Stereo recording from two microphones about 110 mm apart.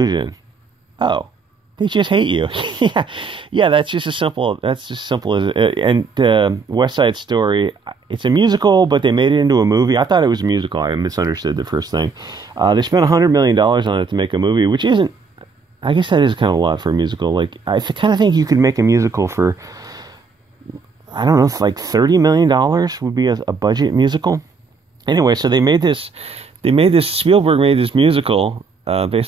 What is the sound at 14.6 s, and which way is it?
Speech, 45° right (ahead or behind).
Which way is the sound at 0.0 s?
40° right (ahead or behind).